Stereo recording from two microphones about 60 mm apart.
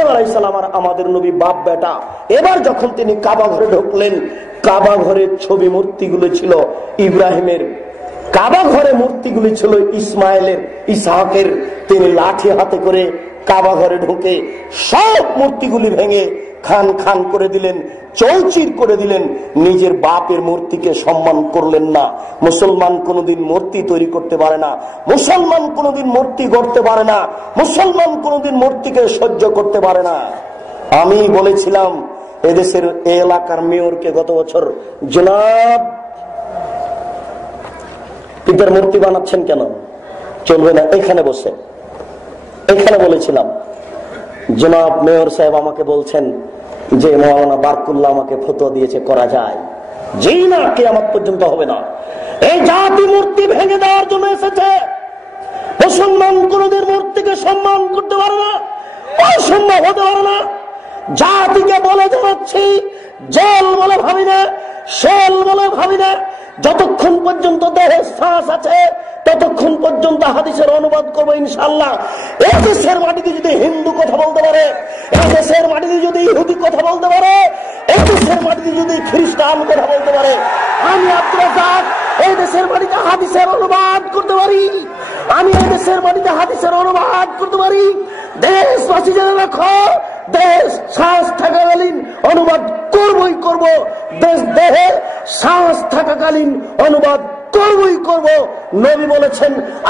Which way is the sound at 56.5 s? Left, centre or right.
Right.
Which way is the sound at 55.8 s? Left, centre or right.
Centre.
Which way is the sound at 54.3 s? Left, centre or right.
Right.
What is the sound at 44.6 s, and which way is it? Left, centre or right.
A man's voice, centre.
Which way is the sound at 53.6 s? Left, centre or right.
Centre.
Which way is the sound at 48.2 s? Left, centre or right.
Right.